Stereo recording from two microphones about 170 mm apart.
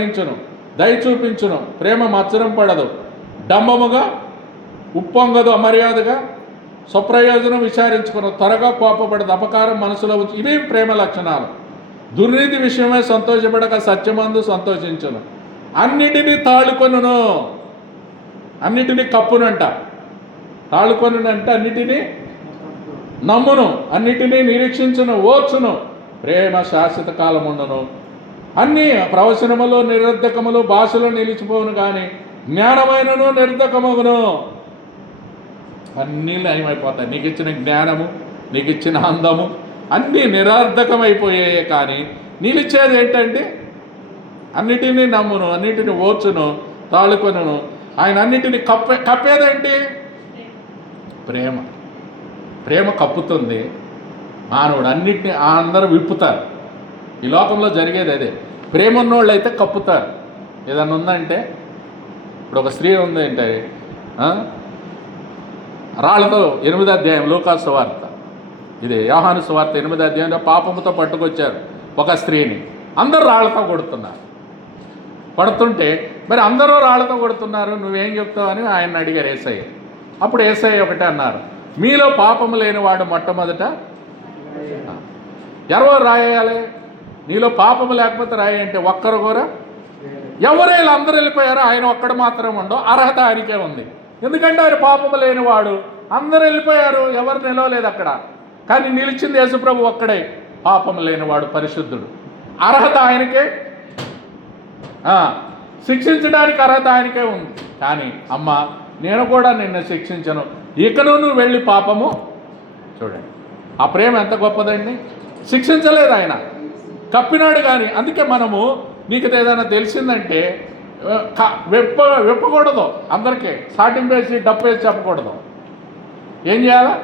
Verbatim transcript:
దయ చూపించును, ప్రేమ మత్సరం పడదు, డంబముగా ఉప్పొంగదు, అమర్యాదగా స్వప్రయోజనం విచారించుకును, త్వరగా కోపపడదు, అపకారం మనసులో ఉంచి. ఇవి ప్రేమ లక్షణాలు. దుర్నీతి విషయమై సంతోషపడక సత్యమందు సంతోషించును, అన్నిటినీ తాళుకొనును. అన్నిటినీ కప్పునంట, తాళుకొనునంట అన్నిటినీ నమ్మును, అన్నిటినీ నిరీక్షించును, ఓర్చును. ప్రేమ శాశ్వత కాలం ఉండును. అన్ని ప్రవచనములు నిరర్ధకములు భాషలో నిలిచిపోవును, కానీ జ్ఞానమైనను నిర్ధకమగును. అన్నీ లయమైపోతాయి. నీకు ఇచ్చిన జ్ఞానము, నీకు ఇచ్చిన అందము అన్నీ నిరర్ధకమైపోయాయి. కానీ నిలిచేది ఏంటంటే అన్నిటినీ నమ్మును, అన్నిటిని ఓర్చును, తాళుకొనును. ఆయన అన్నిటినీ కప్పే కప్పేదేంటి? ప్రేమ. ప్రేమ కప్పుతుంది మానవుడు. అన్నిటినీ అందరూ విప్పుతారు. ఈ లోకంలో జరిగేది అదే. ప్రేమ ఉన్నోళ్ళు అయితే కప్పుతారు. ఏదన్నా ఉందంటే, ఇప్పుడు ఒక స్త్రీ ఉంది అంటే రాళ్లతో, ఎనిమిదో అధ్యాయం లూకాసు సువార్త, ఇది యోహాను సువార్త ఎనిమిదో అధ్యాయంలో పాపముతో పట్టుకొచ్చారు ఒక స్త్రీని. అందరూ రాళ్లతో కొడుతున్నారు. పడుతుంటే మరి అందరూ రాళ్లతో కొడుతున్నారు, నువ్వేం చెప్తావు అని ఆయన అడిగారు యేసయ్య. అప్పుడు యేసయ్య ఒకటే అన్నారు, మీలో పాపము లేని వాడు మొట్టమొదట ఎవరు రాయాలి? నీలో పాపము లేకపోతే రాయి అంటే ఒక్కరు కూడా ఎవరు వీళ్ళు అందరూ వెళ్ళిపోయారో ఆయన ఒక్కడు మాత్రం ఉండవు. అర్హత ఆయనకే ఉంది. ఎందుకంటే ఆయన పాపము లేనివాడు. అందరూ వెళ్ళిపోయారు, ఎవరు నిలవలేదు అక్కడ. కానీ నిలిచింది యేసుప్రభు ఒక్కడే, పాపము లేనివాడు, పరిశుద్ధుడు. అర్హత ఆయనకే, శిక్షించడానికి అర్హత ఆయనకే ఉంది. కానీ అమ్మ, నేను కూడా నిన్ను శిక్షించను, ఇకను నువ్వు వెళ్ళి పాపము. చూడండి ఆ ప్రేమ ఎంత గొప్పదండి. శిక్షించలేదు ఆయన, కప్పినాడు. కానీ అందుకే మనము నీకు ఏదైనా తెలిసిందంటే విప్ప విప్పకూడదు, అందరికీ సాటింపేసి డప్పేసి చెప్పకూడదు. ఏం చేయాలా?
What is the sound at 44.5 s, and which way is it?
A man's voice, 30° right (ahead or behind).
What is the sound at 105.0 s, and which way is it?
Speech, 25° right (ahead or behind).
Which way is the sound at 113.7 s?
30° right (ahead or behind).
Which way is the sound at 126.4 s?
30° right (ahead or behind).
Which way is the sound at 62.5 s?
25° right (ahead or behind).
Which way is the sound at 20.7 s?
25° right (ahead or behind).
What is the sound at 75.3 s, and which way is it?
A man's voice, 25° right (ahead or behind).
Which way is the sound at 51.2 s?
25° right (ahead or behind).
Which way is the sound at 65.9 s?
25° right (ahead or behind).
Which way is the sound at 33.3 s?
30° right (ahead or behind).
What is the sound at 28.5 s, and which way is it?
A man's voice, 25° right (ahead or behind).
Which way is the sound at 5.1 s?
20° right (ahead or behind).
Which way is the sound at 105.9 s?
20° right (ahead or behind).